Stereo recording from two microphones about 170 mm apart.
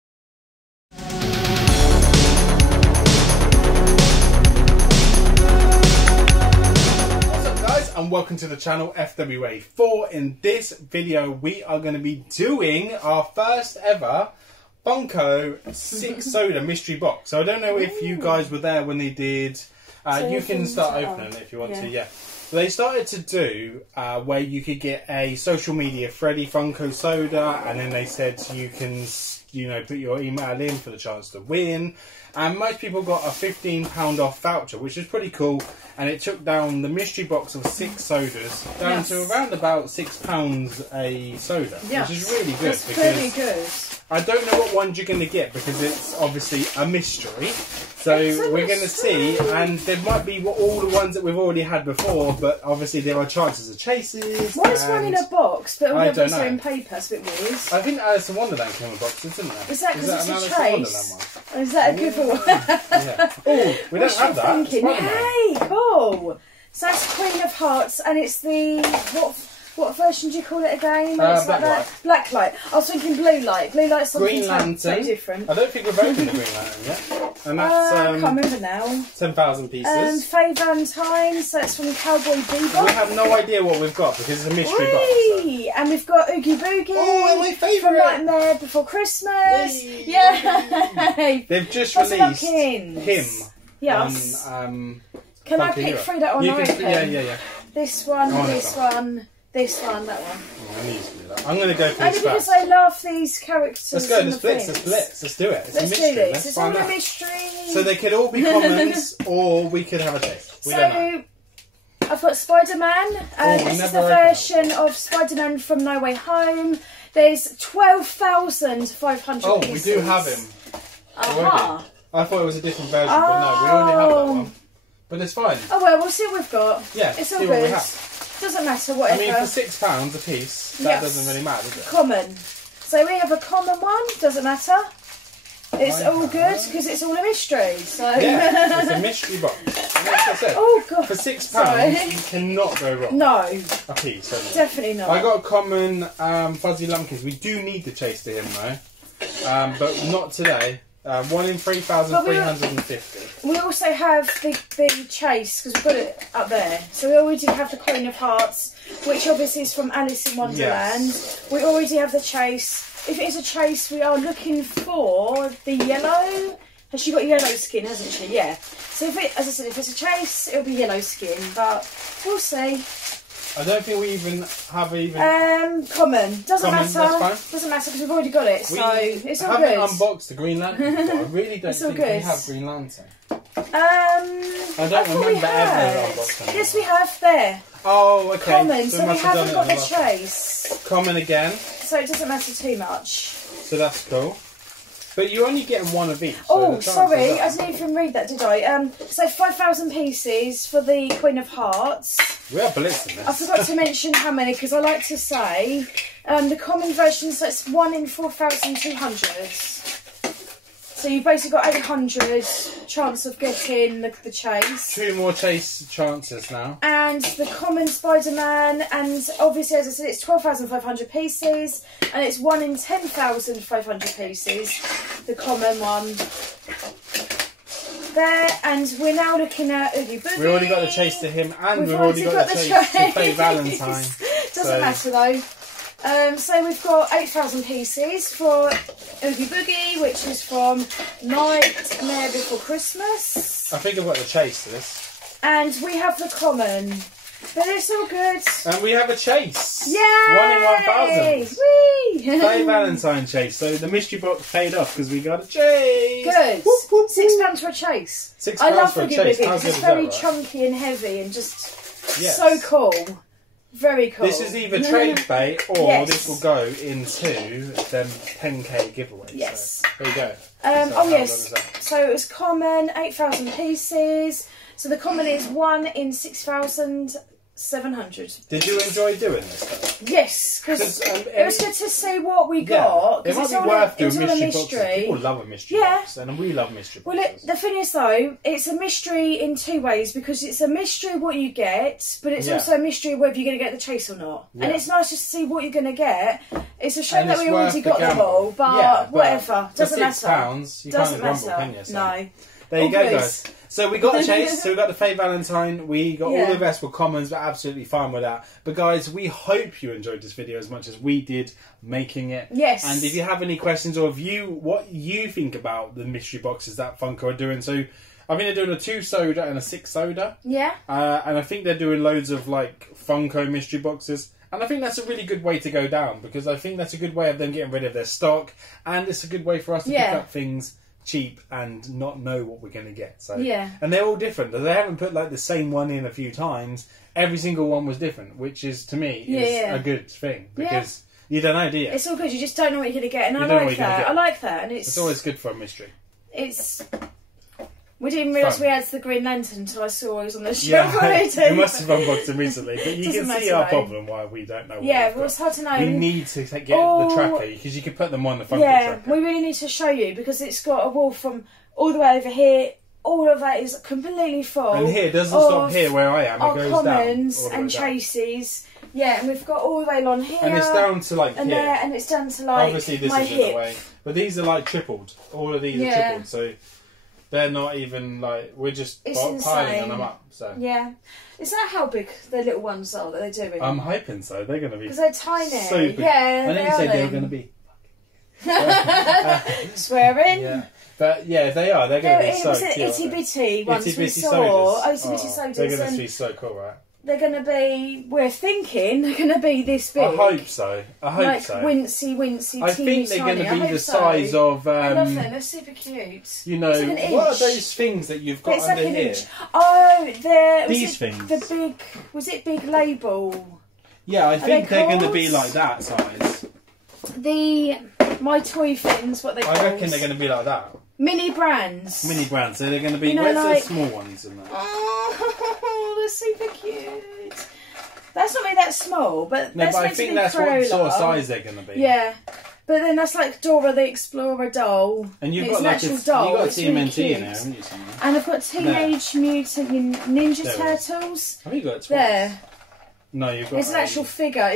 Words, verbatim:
And welcome to the channel F W A four. In this video we are going to be doing our first ever Funko six soda mystery box. So I don't know if you guys were there when they did uh, so you can start opening it if you want yeah. to yeah they started to do uh, where you could get a social media Freddy Funko soda, and then they said you can you know put your email in for the chance to win, and most people got a fifteen pound off voucher, which is pretty cool, and it took down the mystery box of six sodas down yes. to around about six pounds a soda, yes. which is really good. It's pretty good. I don't know what ones you're going to get because it's obviously a mystery. So we're going to see, and there might be all the ones that we've already had before, but obviously there are chances of chases. Why is one in a box, but all of them are in paper? It's a bit weird. I think Alice in Wonderland came in boxes, didn't there? Is that because it's a chase? One? Is that a good one? Yeah. Oh, we don't have that. Hey, cool. So that's Queen of Hearts, and it's the what? What version do you call it again? Uh, it's black like light. Black light. I was thinking blue light. Blue light's something Green Lantern. Totally different. I don't think we've opened the Green Lantern yet. And that's, uh, um, I can't remember now. ten thousand pieces. Um, Faye Valentine, so it's from Cowboy Bebop. We have no idea what we've got because it's a mystery Whee! box. So. And we've got Oogie Boogie. Oh, my favourite. From Nightmare Before Christmas. Yay. Yeah. They've just What's released him. Yes. On, um, Can Funky I pick Hero. through that one? Can, yeah, yeah, yeah. This one, oh, this one. This one, that one. Oh, I need to do that. I'm going to go for Only this because I love these characters. Let's go, let's blitz, let's blitz. Let's do it. It's let's a mystery. do this. Let's it's all a mystery. So they could all be commons, or we could have a chase. We so, don't know. I've got Spider-Man. Uh, oh, this is the version of Spider-Man from No Way Home. There's twelve thousand five hundred oh, pieces. Oh, we do have him. Uh-huh. I thought it was a different version, oh. but no, we already have that one. But it's fine. Oh, well, we'll see what we've got. Yeah, it's all see good. What we have. Doesn't matter, whatever. I mean, for six pounds a piece, that yes. doesn't really matter, does it? Common. So we have a common one. Doesn't matter. It's all good because it's all a mystery. So yeah, it's a mystery box. And like I said, oh god! For six pounds, you cannot go wrong. No. A piece, certainly. Definitely not. I got a common um, Fuzzy Lumpkins. We do need to chase to him though, um, but not today. Uh, one in three thousand three hundred and fifty. We also have the, the chase, because we've got it up there. So we already have the Queen of Hearts, which obviously is from Alice in Wonderland. Yes. We already have the chase. If it is a chase, we are looking for the yellow. Has she got yellow skin, hasn't she? Yeah. So if it, as I said, if it's a chase, it'll be yellow skin, but we'll see. I don't think we even have even... Um, common. Doesn't common, matter. That's fine. Doesn't matter because we've already got it, so we it's all good. We haven't unboxed the Green Lantern, but I really don't think good. we have Green Lantern. Um, I don't I remember ever unboxing. Yes, we have there. Oh, okay. Common, so, so we haven't got the chase. Common again. So it doesn't matter too much. So that's cool. But you're only getting one of each. Oh, so sorry, I didn't even read that, did I? Um, so five thousand pieces for the Queen of Hearts. We are blitzing this. I forgot to mention how many, because I like to say um, the common version, so it's one in four thousand two hundred. So you've basically got eight hundred chance of getting the, the chase. Two more chase chances now. And the common Spider-Man, and obviously, as I said, it's twelve thousand five hundred pieces, and it's one in ten thousand five hundred pieces, the common one. there, and we're now looking at Oogie Boogie. We've already got the chase to him, and we've, we've already got, got the chase, chase to Faye Valentine. Doesn't so. matter though. Um, so we've got eight thousand pieces for Oogie Boogie, which is from Nightmare Before Christmas. I think I've got the chase to this. And we have the common. But it's all good. And we have a chase. Yay! One in one thousand. Whee! Faye Valentine chase. So the mystery box paid off because we got a chase. Good. Whoop, whoop, Six pounds for a chase. Six pounds I love for a chase. Because it's very that, right? chunky and heavy and just yes. so cool. Very cool. This is either trade bait or yes. this will go into them ten K giveaways. Yes. So there you go. Um, so oh yes. So it was common, eight thousand pieces. So the common is one in six thousand seven hundred. Did you enjoy doing this though? Yes, because um, it was good to see what we got. Yeah, it might be worth doing mystery boxes. People love a mystery yeah. box, and we love mystery boxes. Well, it, the thing is though, it's a mystery in two ways, because it's a mystery what you get, but it's yeah. also a mystery whether you're going to get the chase or not. Yeah. And it's nice just to see what you're going to get. It's a shame and that we already got the ball, but yeah, whatever. But doesn't matter. Pounds, you Doesn't can't matter. Grumble, can you? So. No. There you go, guys. So we got a chase, so we got the Faye Valentine, we got yeah. all the rest were commons, but absolutely fine with that. But guys, we hope you enjoyed this video as much as we did making it. Yes. And if you have any questions, or if you, what you think about the mystery boxes that Funko are doing, so I think they're doing a two soda and a six soda. Yeah. Uh, and I think they're doing loads of like Funko mystery boxes. And I think that's a really good way to go down, because I think that's a good way of them getting rid of their stock, and it's a good way for us to yeah. pick up things cheap and not know what we're going to get. So yeah, and they're all different. They haven't put like the same one in a few times. Every single one was different, which is to me yeah, is yeah. a good thing, because yeah. you don't know, do you? It's all good. You just don't know what you're going to get, and you I like that. I like that, and it's it's always good for a mystery. It's we didn't realise we had the Green Lantern until I saw it was on the shelf. Yeah, you must have unboxed them recently, but you can see our problem why we don't know what yeah, well, it's hard to know. We need to get oh, the tracker, because you can put them on the Funko yeah, tracker. We really need to show you, because it's got a wall from all the way over here. All of that is completely full. And here, it doesn't stop here where I am. It goes down. Our commons and chases. Yeah, and we've got all the way along here. And it's down to like and here. There, and it's down to like Obviously this my is hip. The way. But these are like tripled. All of these yeah. are tripled, so they're not even like, we're just it's piling on them up. So yeah, is that how big the little ones are that they're doing? I'm hoping so. They're going to be because they're tiny. So big. Yeah, I didn't say they were going to be. uh, Swearing. Yeah, but yeah, they are. They're going to be so. It was an itty bitty ones we saw. Oh, itty bitty sodas. They're going to be so cool, right? They're going to be, we're thinking, they're going to be this big. I hope so. I hope like so. Like wincy, wincy, I teeny, think they're going to be the so. size of... Um, I love them. They're super cute. You know, like what are those things that you've got it's under like here? Inch. Oh, they're... These things. The big... Was it Big Label? Yeah, I are think they they're going to be like that size. The... My Toy Fins, what they call. I reckon they're going to be like that. Mini brands. Mini brands. So they're going to be... You know, where's like, the small ones in there? Oh, they're super cute. That's not really that small, but no, that's but I think that's Corolla. What sort of size they're going to be. Yeah, but then that's like Dora the Explorer doll. And you've it's got like a, doll. You've got T M N T really in there, haven't you? Somewhere? And I've got Teenage Mutant Ninja there Turtles. Have you got it twice? There. No, you've got. It's an actual figure.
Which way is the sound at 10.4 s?
15° right (ahead or behind).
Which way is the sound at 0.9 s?
Centre (ahead or behind).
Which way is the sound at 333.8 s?
15° right (ahead or behind).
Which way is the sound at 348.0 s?
10° left (ahead or behind).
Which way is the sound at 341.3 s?
15° right (ahead or behind).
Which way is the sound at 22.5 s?
20° right (ahead or behind).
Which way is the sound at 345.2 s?
10° right (ahead or behind).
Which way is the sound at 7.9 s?
20° right (ahead or behind).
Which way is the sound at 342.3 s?
10° left (ahead or behind).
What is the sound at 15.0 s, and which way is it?
A man's voice, 20° right (ahead or behind).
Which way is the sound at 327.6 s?
15° right (ahead or behind).